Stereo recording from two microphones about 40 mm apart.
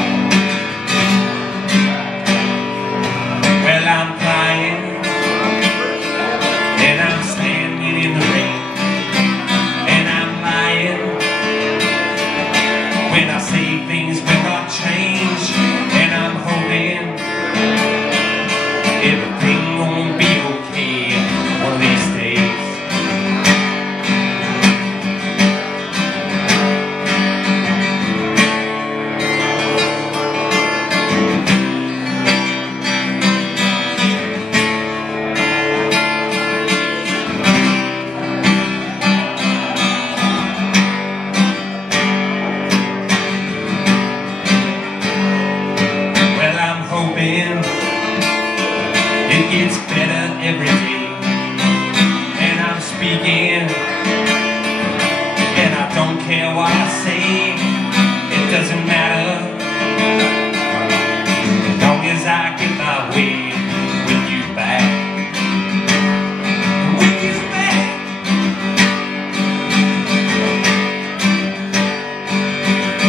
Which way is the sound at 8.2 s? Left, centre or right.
Centre.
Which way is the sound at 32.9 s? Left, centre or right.
Centre.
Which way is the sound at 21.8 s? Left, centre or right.
Centre.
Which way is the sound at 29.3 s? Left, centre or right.
Centre.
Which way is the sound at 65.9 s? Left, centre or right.
Centre.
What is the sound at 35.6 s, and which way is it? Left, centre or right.
Music, centre.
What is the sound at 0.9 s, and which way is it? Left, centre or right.
Music, centre.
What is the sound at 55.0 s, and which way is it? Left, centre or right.
Music, centre.